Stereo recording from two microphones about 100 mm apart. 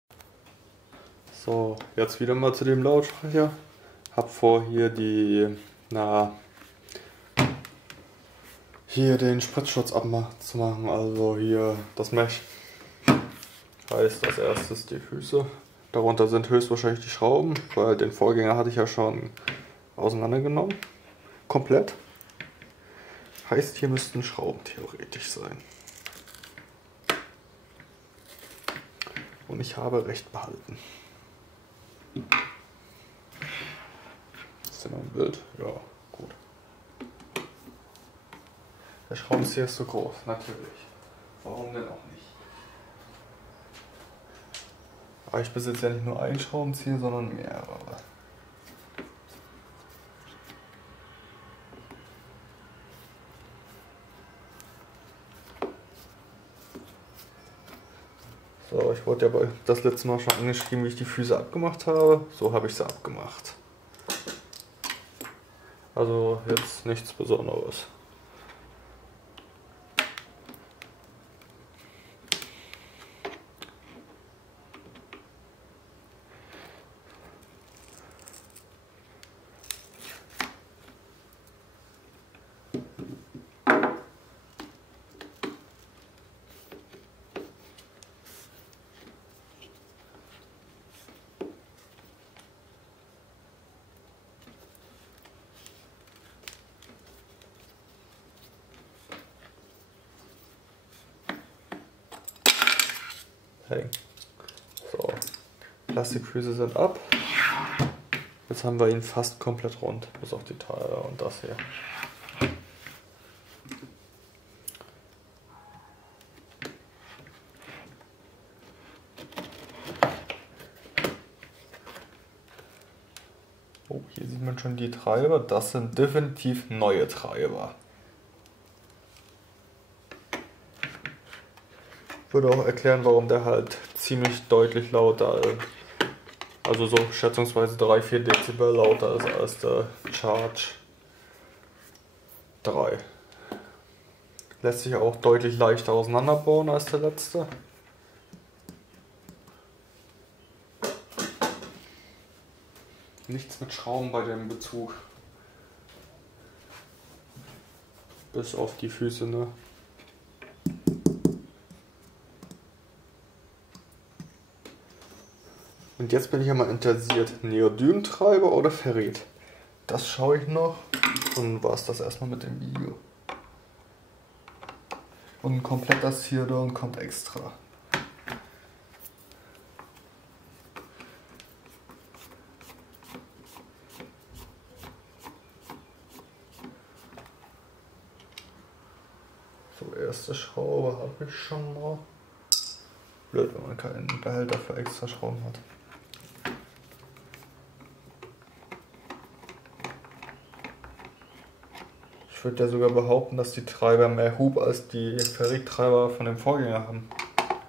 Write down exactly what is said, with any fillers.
So, jetzt wieder mal zu dem Lautsprecher. Hab vor, hier die, na, hier den Spritzschutz abzumachen, also hier das Mesh. Heißt als erstes die Füße. Darunter sind höchstwahrscheinlich die Schrauben, weil den Vorgänger hatte ich ja schon auseinandergenommen. Komplett. Heißt, hier müssten Schrauben theoretisch sein. Und ich habe recht behalten. Ist der noch ein Bild? Ja, gut. Der Schraubenzieher ist so groß, natürlich. Warum denn auch nicht? Aber ich besitze ja nicht nur einen Schraubenzieher, sondern mehrere. So, ich wurde ja das letzte Mal schon angeschrieben, wie ich die Füße abgemacht habe. So habe ich sie abgemacht. Also jetzt nichts Besonderes. So, Plastikfüße sind ab. Jetzt haben wir ihn fast komplett rund, bis auf die Teile und das hier. Oh, hier sieht man schon die Treiber. Das sind definitiv neue Treiber. Würde auch erklären, warum der halt ziemlich deutlich lauter ist. Also so schätzungsweise drei bis vier Dezibel lauter ist als der Charge drei. Lässt sich auch deutlich leichter auseinanderbauen als der letzte. Nichts mit Schrauben bei dem Bezug. Bis auf die Füße, ne? Und jetzt bin ich ja mal interessiert, Neodymentreiber oder Ferrit? Das schaue ich noch und war es das erstmal mit dem Video. Und ein kompletter Seardown kommt extra. So, erste Schraube habe ich schon mal. Blöd, wenn man keinen Behälter für extra Schrauben hat. Ich würde ja sogar behaupten, dass die Treiber mehr Hub als die Ferrit-Treiber von dem Vorgänger haben.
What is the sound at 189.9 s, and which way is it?
Speech, 15° right (ahead or behind).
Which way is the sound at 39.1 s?
25° right (ahead or behind).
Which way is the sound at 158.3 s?
35° right (ahead or behind).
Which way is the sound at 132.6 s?
25° right (ahead or behind).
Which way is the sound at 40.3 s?
20° right (ahead or behind).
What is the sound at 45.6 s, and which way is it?
Speech, 15° right (ahead or behind).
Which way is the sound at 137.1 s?
20° right (ahead or behind).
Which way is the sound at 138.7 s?
15° right (ahead or behind).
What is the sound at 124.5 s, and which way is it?
Speech, 15° right (ahead or behind).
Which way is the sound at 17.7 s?
20° right (ahead or behind).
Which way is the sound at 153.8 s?
5° right (ahead or behind).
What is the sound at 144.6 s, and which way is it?
Speech, 15° right (ahead or behind).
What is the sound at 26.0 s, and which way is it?
Crumpling, 5° right (ahead or behind).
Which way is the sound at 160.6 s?
Centre (ahead or behind).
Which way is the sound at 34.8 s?
30° right (ahead or behind).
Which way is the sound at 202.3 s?
25° right (ahead or behind).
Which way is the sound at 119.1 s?
Centre (ahead or behind).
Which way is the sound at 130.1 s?
5° right (ahead or behind).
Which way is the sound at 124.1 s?
10° right (ahead or behind).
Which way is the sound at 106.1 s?
20° right (ahead or behind).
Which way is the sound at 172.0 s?
15° right (ahead or behind).